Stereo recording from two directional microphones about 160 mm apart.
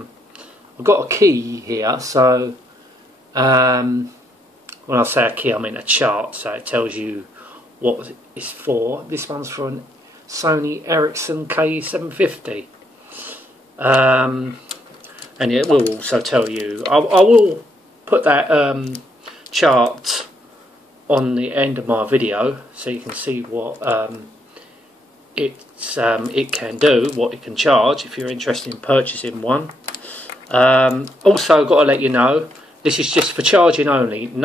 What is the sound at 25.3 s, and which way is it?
Speech, 5° right (ahead or behind).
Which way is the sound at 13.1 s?
10° right (ahead or behind).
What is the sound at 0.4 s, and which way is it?
Speech, 15° right (ahead or behind).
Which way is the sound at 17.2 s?
5° right (ahead or behind).